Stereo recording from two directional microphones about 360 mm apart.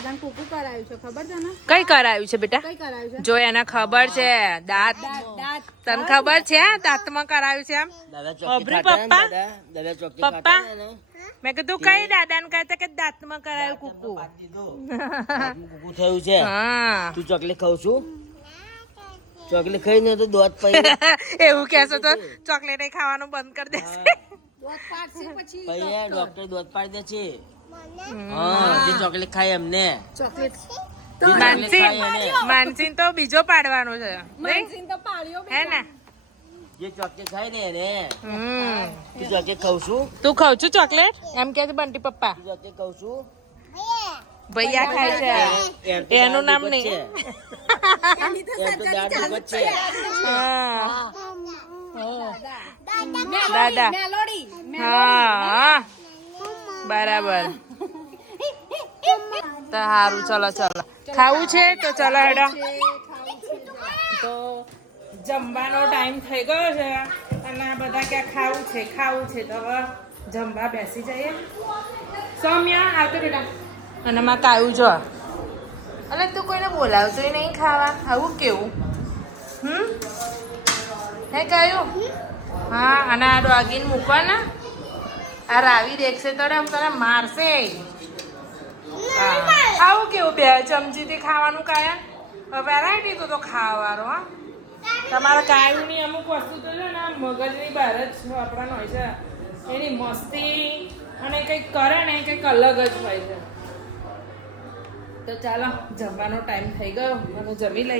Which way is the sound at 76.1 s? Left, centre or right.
Centre.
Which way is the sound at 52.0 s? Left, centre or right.
Centre.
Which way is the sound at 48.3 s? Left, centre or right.
Left.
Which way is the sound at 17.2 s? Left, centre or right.
Centre.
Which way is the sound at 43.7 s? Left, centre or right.
Centre.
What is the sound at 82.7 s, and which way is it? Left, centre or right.
A woman's voice, centre.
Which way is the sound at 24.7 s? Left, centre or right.
Left.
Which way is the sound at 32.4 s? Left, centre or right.
Centre.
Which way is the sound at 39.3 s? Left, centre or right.
Centre.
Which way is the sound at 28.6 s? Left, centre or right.
Left.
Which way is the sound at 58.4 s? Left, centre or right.
Centre.